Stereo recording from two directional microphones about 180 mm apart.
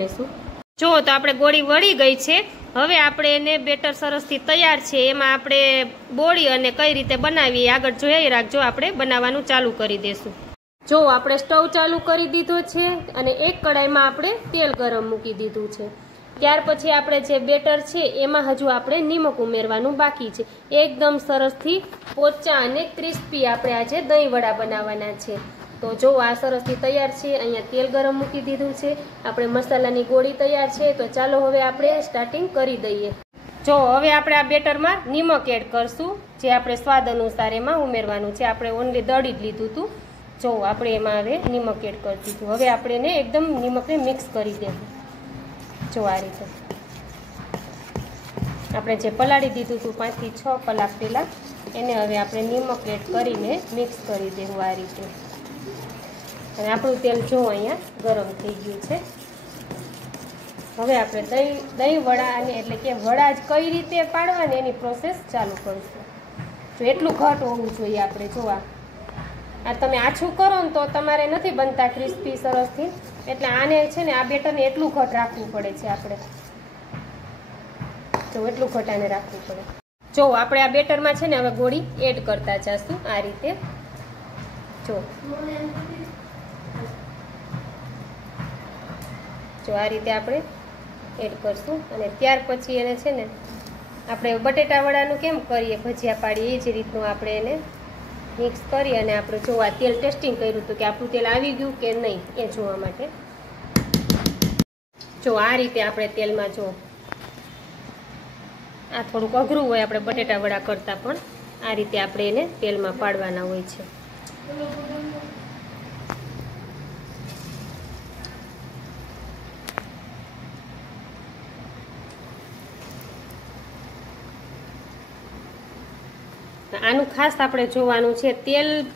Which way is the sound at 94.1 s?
Centre (ahead or behind).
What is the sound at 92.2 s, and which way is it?
A woman's voice, centre (ahead or behind).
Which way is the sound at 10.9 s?
20° right (ahead or behind).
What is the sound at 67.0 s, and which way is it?
A woman's voice, 20° right (ahead or behind).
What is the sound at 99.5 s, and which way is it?
A woman's voice, 15° right (ahead or behind).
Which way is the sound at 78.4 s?
20° right (ahead or behind).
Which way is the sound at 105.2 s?
5° right (ahead or behind).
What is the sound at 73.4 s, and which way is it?
A woman's voice, 15° right (ahead or behind).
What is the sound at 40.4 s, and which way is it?
A woman's voice, 15° right (ahead or behind).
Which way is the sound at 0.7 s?
Centre (ahead or behind).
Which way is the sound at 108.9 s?
Centre (ahead or behind).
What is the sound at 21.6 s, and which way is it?
A woman's voice, 30° right (ahead or behind).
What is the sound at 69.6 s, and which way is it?
A woman's voice, 20° right (ahead or behind).